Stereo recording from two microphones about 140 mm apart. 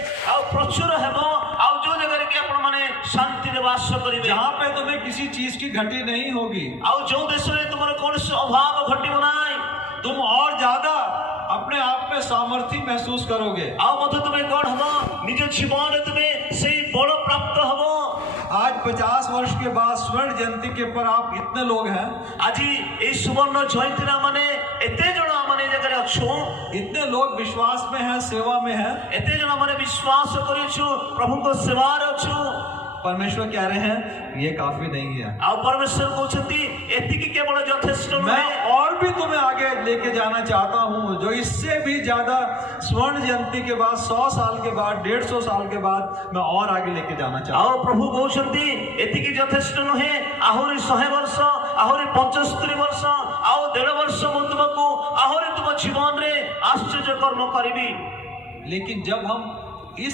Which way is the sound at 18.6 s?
15° right (ahead or behind).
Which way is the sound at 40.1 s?
10° right (ahead or behind).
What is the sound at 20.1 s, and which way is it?
A man's voice, 15° right (ahead or behind).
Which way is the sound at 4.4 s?
10° right (ahead or behind).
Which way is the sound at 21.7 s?
15° right (ahead or behind).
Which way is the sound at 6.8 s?
5° right (ahead or behind).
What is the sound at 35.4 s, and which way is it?
A man's voice, 10° right (ahead or behind).